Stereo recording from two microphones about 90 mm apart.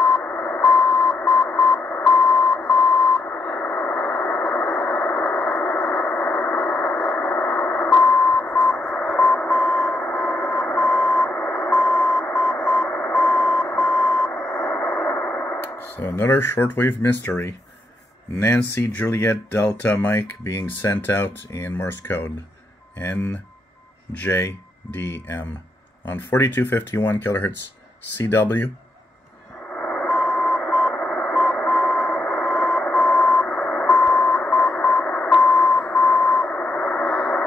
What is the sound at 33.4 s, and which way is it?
Reversing beeps, 15° left (ahead or behind).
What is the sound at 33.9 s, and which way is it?
Sidetone, 35° left (ahead or behind).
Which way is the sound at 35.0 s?
15° left (ahead or behind).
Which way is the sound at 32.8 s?
5° left (ahead or behind).